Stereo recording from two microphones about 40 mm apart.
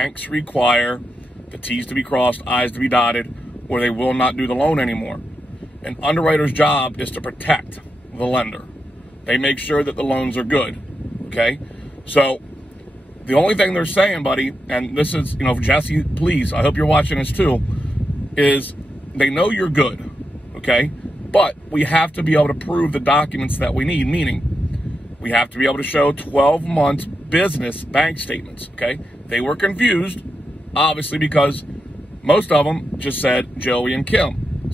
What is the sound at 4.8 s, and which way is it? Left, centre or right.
Speech, centre.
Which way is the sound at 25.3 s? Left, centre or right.
Left.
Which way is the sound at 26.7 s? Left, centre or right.
Left.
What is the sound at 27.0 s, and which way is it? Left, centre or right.
Speech, left.